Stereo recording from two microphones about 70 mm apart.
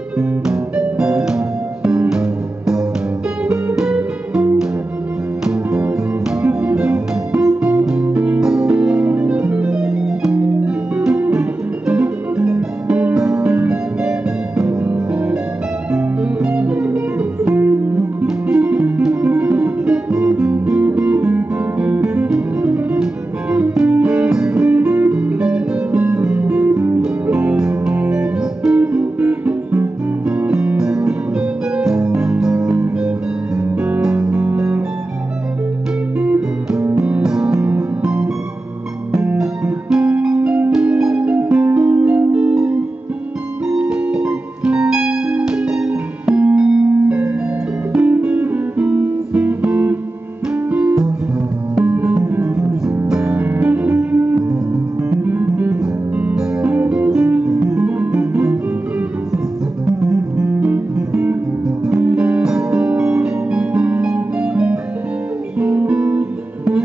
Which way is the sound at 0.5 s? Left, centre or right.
Centre.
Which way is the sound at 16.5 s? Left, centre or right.
Centre.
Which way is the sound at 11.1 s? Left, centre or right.
Centre.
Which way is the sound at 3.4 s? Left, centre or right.
Centre.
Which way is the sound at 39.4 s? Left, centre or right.
Centre.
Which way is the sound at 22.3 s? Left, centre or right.
Centre.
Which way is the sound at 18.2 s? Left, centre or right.
Centre.